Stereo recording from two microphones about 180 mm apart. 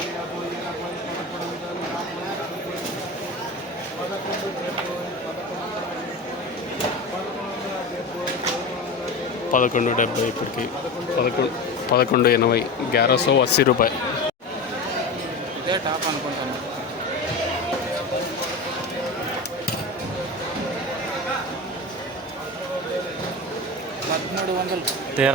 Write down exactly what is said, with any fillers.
పదకొండు పదకొండు డెబ్బై ఇప్పటికి పదకొండు పదకొండు ఎనభై గ్యారో సో అస్సీ రూపాయి. ఇదే టాప్ అనుకుంటాను. పదమూడు వందలు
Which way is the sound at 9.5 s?
45° left (ahead or behind).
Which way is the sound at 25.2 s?
5° right (ahead or behind).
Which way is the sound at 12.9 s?
65° left (ahead or behind).